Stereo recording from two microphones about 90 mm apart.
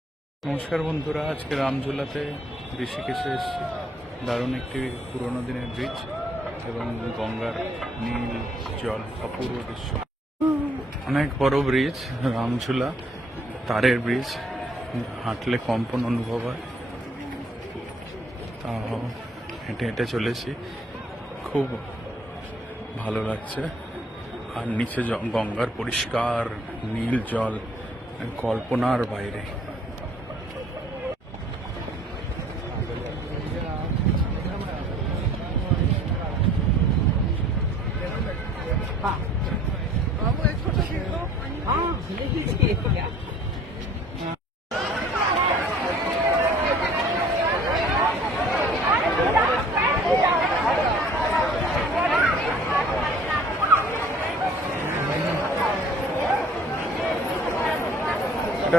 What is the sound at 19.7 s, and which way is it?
A man's voice, centre (ahead or behind).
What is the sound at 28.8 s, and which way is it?
A man's voice, centre (ahead or behind).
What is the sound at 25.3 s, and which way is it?
A man's voice, 5° left (ahead or behind).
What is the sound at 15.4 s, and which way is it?
Speech, centre (ahead or behind).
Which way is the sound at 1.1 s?
Centre (ahead or behind).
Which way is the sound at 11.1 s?
Centre (ahead or behind).